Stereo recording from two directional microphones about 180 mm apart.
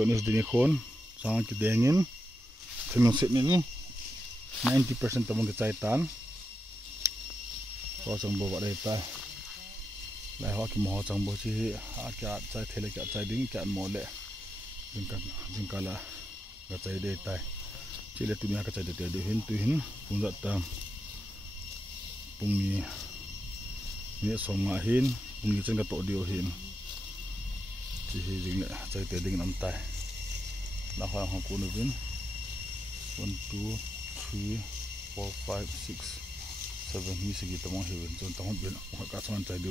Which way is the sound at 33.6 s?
Centre (ahead or behind).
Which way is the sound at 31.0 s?
5° right (ahead or behind).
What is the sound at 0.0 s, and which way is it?
Speech, 15° right (ahead or behind).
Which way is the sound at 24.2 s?
5° right (ahead or behind).